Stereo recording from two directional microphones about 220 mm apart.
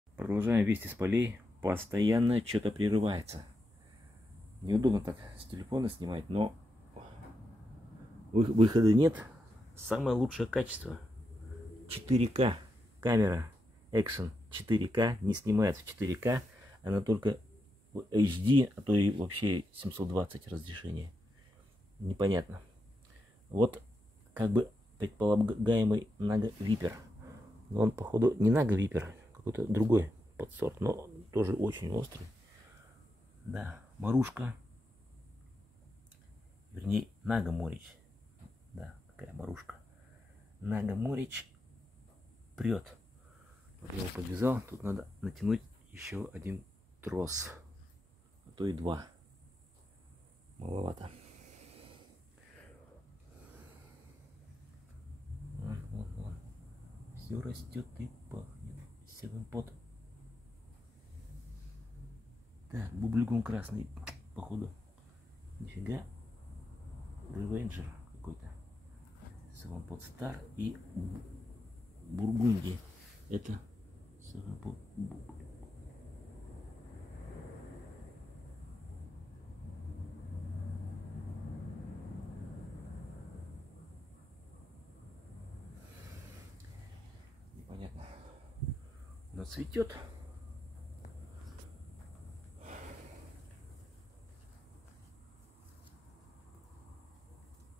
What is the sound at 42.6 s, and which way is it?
Speech, centre (ahead or behind).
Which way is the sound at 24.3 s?
20° right (ahead or behind).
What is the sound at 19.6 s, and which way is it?
Speech, 20° right (ahead or behind).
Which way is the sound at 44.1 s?
5° right (ahead or behind).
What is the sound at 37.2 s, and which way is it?
Speech, 5° right (ahead or behind).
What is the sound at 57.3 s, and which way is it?
Speech, 5° right (ahead or behind).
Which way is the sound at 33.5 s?
5° right (ahead or behind).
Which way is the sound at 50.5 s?
25° right (ahead or behind).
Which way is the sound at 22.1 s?
20° right (ahead or behind).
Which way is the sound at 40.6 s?
10° right (ahead or behind).